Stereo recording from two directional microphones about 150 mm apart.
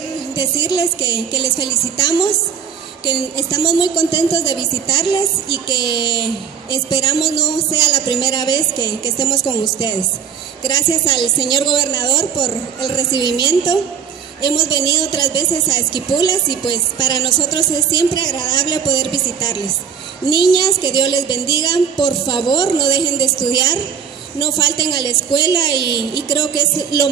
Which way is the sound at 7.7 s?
25° left (ahead or behind).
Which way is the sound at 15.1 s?
30° left (ahead or behind).